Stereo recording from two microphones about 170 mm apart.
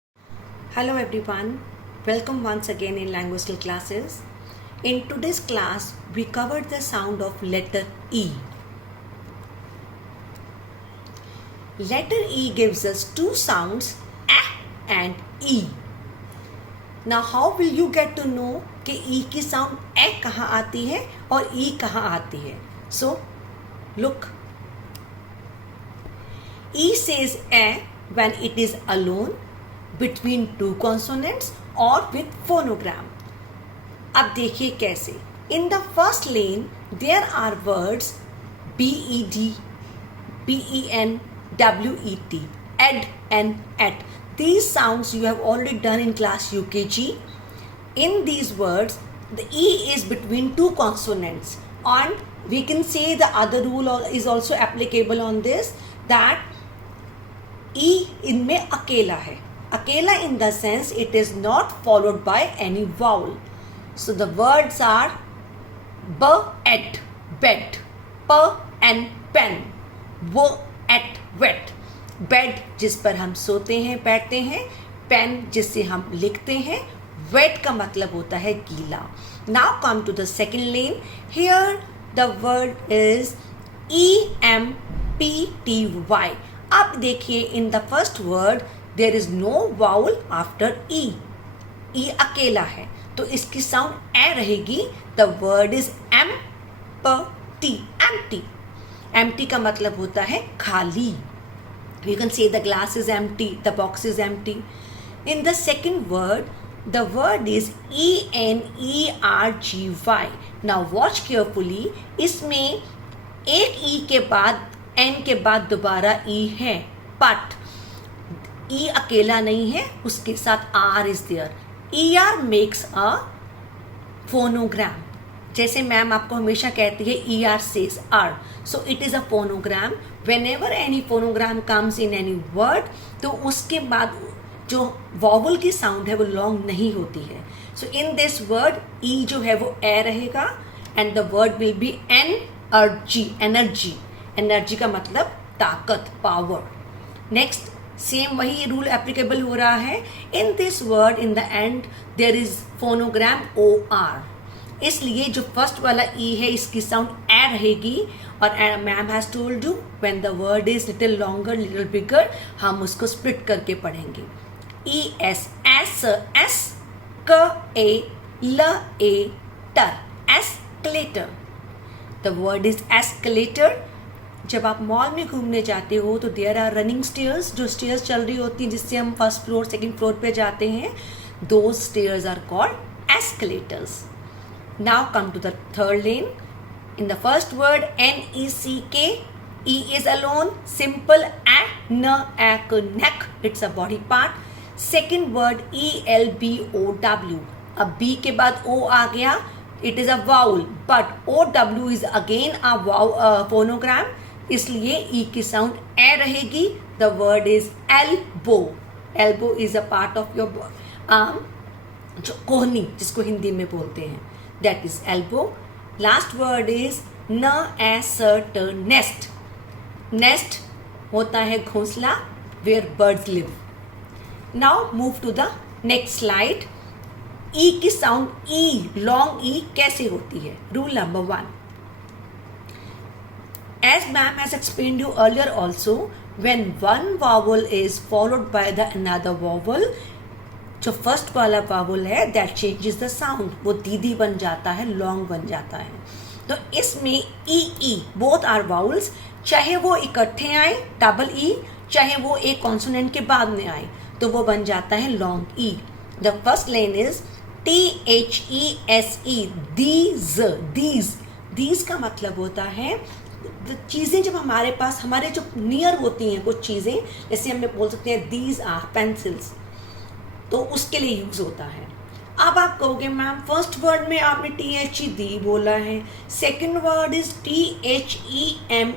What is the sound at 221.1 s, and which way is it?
A woman's voice, 40° left (ahead or behind).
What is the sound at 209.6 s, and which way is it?
A woman's voice, 35° left (ahead or behind).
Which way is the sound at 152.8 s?
40° left (ahead or behind).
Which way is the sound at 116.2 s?
35° left (ahead or behind).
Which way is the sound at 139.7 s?
40° left (ahead or behind).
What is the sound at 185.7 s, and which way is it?
Speech, 35° left (ahead or behind).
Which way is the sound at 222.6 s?
40° left (ahead or behind).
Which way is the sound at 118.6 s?
35° left (ahead or behind).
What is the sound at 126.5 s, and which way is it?
A woman's voice, 35° left (ahead or behind).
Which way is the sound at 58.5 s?
30° left (ahead or behind).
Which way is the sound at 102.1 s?
35° left (ahead or behind).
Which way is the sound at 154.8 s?
40° left (ahead or behind).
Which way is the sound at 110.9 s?
35° left (ahead or behind).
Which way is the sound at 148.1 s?
40° left (ahead or behind).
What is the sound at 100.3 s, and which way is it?
A woman's voice, 35° left (ahead or behind).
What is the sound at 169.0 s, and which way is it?
A woman's voice, 35° left (ahead or behind).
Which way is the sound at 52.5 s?
25° left (ahead or behind).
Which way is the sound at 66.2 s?
30° left (ahead or behind).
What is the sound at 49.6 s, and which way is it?
A woman's voice, 30° left (ahead or behind).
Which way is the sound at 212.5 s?
35° left (ahead or behind).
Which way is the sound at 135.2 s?
40° left (ahead or behind).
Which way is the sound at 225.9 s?
35° left (ahead or behind).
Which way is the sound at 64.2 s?
25° left (ahead or behind).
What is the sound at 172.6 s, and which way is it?
A woman's voice, 35° left (ahead or behind).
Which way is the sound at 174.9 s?
35° left (ahead or behind).